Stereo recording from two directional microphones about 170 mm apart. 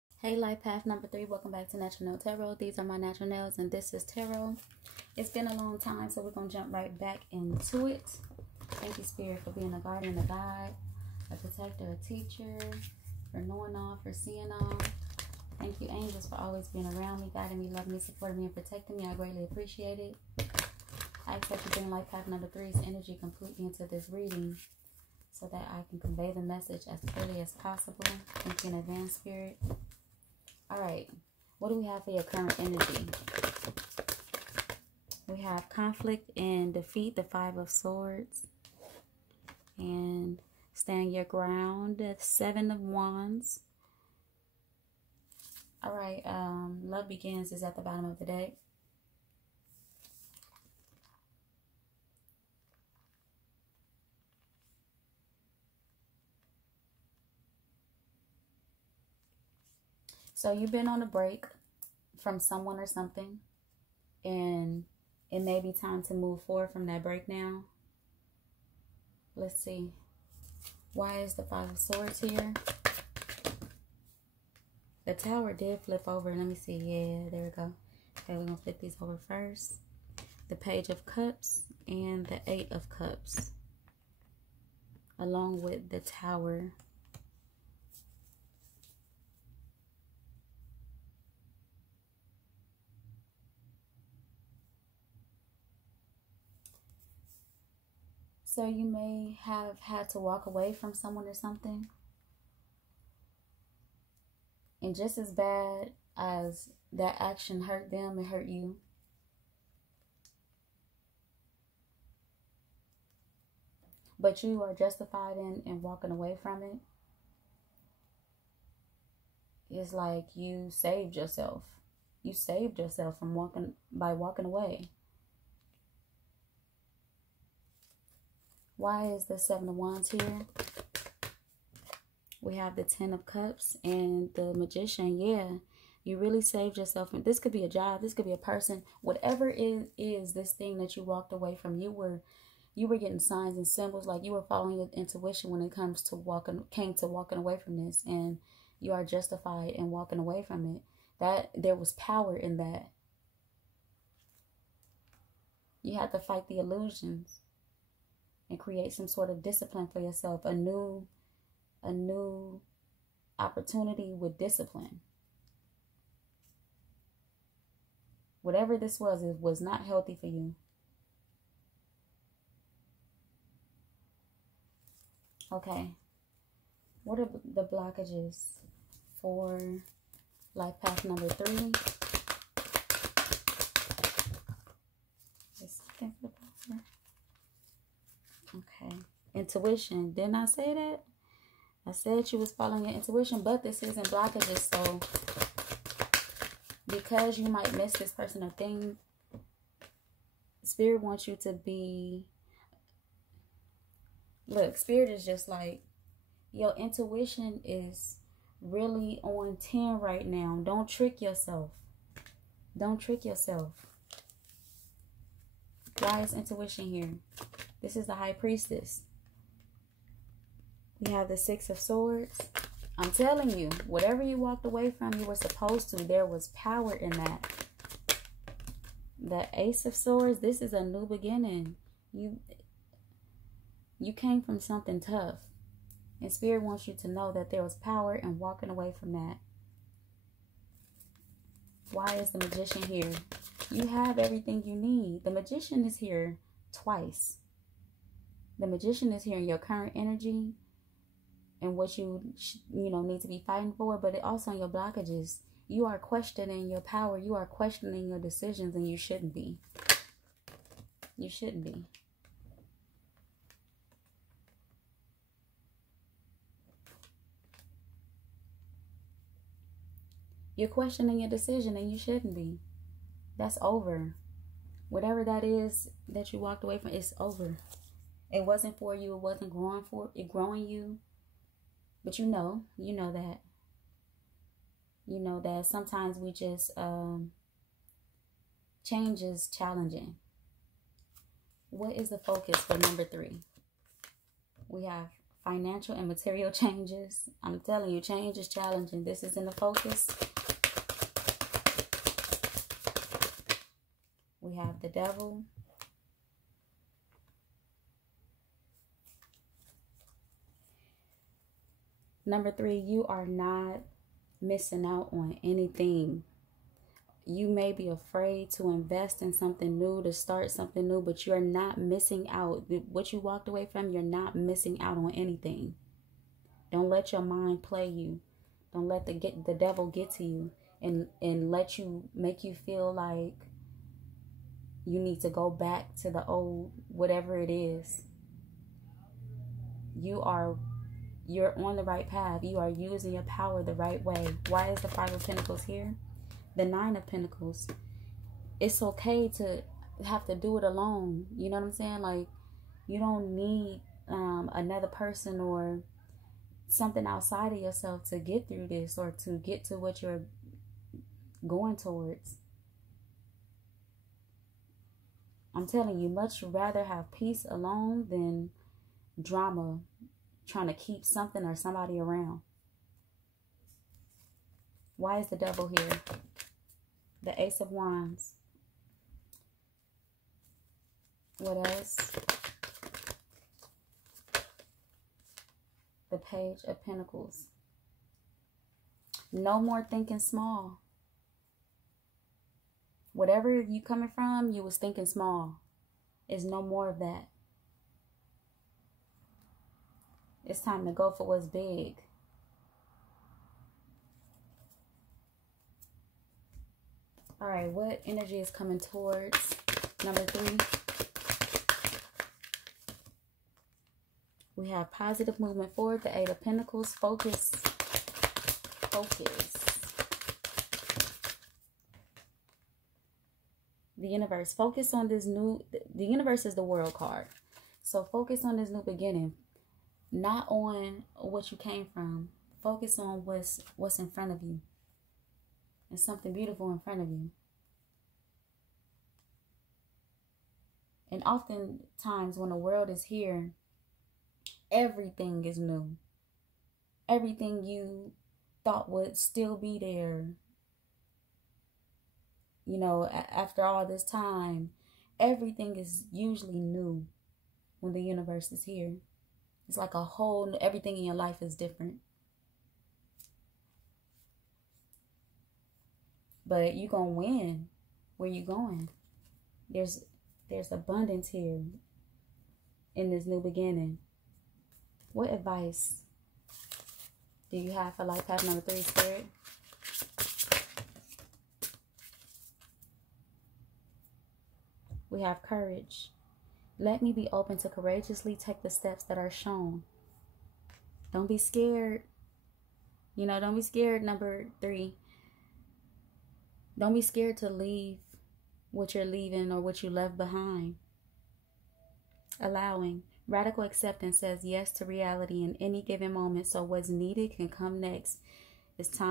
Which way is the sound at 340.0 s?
15° right (ahead or behind).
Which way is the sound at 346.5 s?
35° right (ahead or behind).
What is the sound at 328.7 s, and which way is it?
Speech, 20° right (ahead or behind).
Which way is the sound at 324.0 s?
40° right (ahead or behind).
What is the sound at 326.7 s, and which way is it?
A woman's voice, 45° right (ahead or behind).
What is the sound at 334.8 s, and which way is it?
Speech, 20° right (ahead or behind).